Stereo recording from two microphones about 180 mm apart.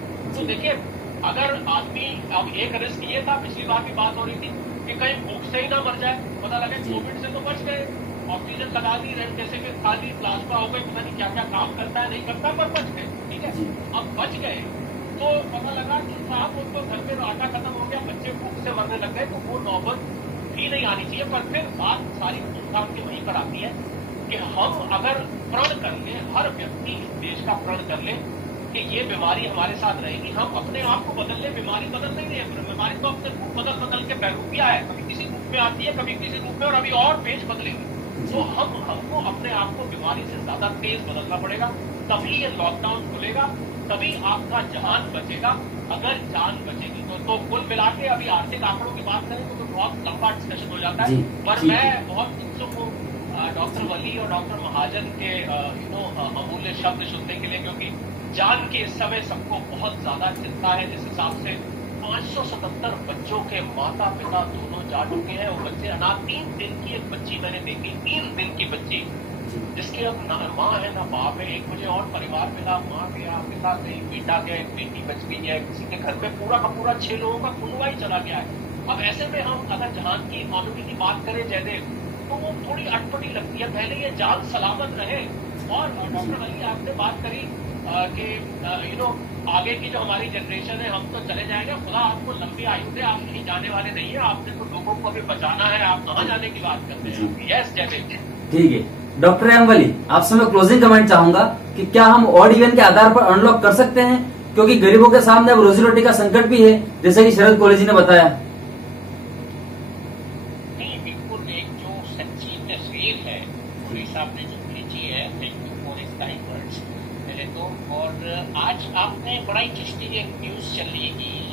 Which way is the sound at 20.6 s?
50° right (ahead or behind).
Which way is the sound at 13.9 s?
50° right (ahead or behind).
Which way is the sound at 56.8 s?
45° right (ahead or behind).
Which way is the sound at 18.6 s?
50° right (ahead or behind).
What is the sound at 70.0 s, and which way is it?
Speech, 50° right (ahead or behind).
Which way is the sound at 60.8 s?
50° right (ahead or behind).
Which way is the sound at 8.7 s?
50° right (ahead or behind).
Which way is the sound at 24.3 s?
50° right (ahead or behind).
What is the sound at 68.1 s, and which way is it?
Speech, 50° right (ahead or behind).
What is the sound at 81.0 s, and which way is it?
Speech, 50° right (ahead or behind).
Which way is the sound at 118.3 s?
50° right (ahead or behind).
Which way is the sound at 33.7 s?
50° right (ahead or behind).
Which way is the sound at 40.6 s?
50° right (ahead or behind).